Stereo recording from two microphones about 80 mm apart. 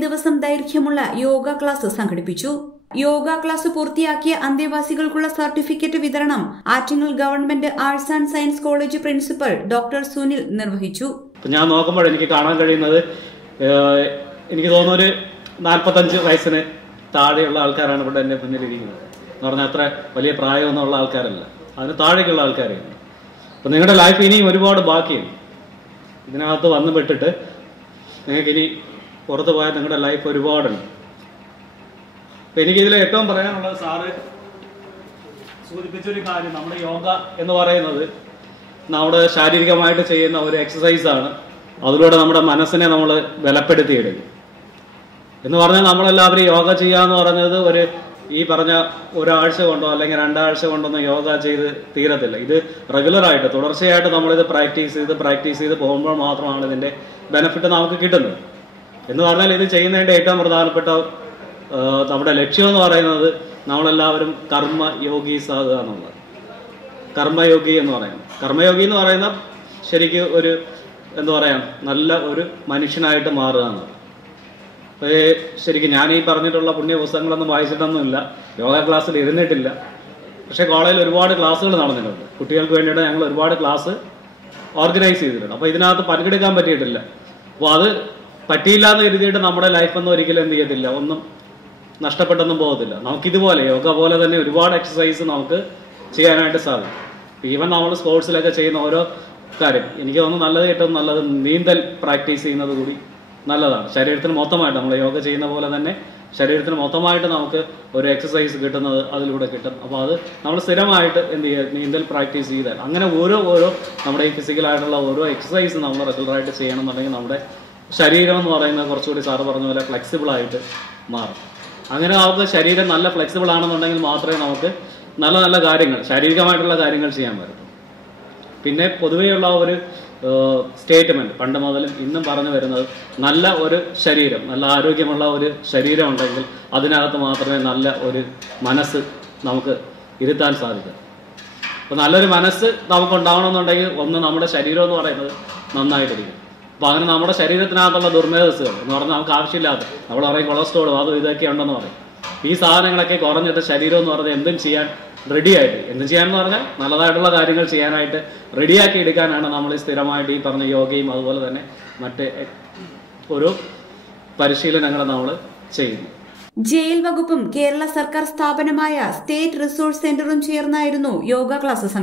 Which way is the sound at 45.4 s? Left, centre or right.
Right.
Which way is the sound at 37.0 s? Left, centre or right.
Right.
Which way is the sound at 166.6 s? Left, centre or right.
Centre.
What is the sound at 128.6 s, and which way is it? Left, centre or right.
Speech, right.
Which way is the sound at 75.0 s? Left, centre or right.
Right.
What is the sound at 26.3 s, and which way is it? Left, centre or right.
A man's voice, right.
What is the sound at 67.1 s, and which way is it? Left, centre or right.
A man's voice, right.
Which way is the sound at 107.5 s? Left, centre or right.
Right.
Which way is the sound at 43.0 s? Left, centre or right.
Right.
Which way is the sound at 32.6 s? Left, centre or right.
Right.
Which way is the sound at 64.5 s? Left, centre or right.
Right.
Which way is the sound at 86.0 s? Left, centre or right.
Right.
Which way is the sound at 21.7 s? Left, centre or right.
Right.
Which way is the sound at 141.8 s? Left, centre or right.
Right.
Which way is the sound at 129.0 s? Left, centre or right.
Right.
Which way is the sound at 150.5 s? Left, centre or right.
Right.